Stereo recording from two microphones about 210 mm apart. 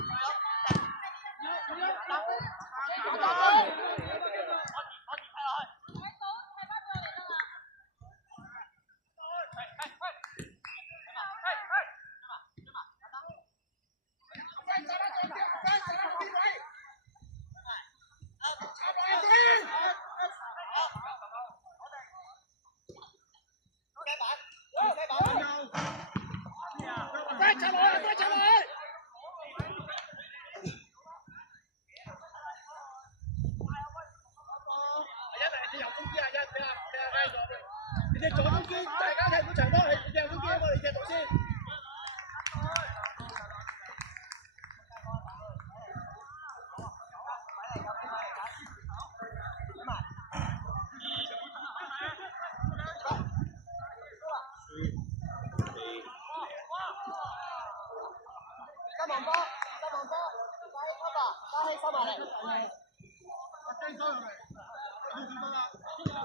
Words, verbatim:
你哋左中堅，大家睇唔到長波，你右中堅過嚟踢到先。三萬波，三萬波，快啲收吧，快啲收埋嚟。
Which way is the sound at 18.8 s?
55° left (ahead or behind).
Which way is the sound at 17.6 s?
35° left (ahead or behind).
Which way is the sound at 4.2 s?
40° left (ahead or behind).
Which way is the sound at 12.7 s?
20° left (ahead or behind).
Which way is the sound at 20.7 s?
30° left (ahead or behind).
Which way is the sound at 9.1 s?
40° left (ahead or behind).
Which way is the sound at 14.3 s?
50° left (ahead or behind).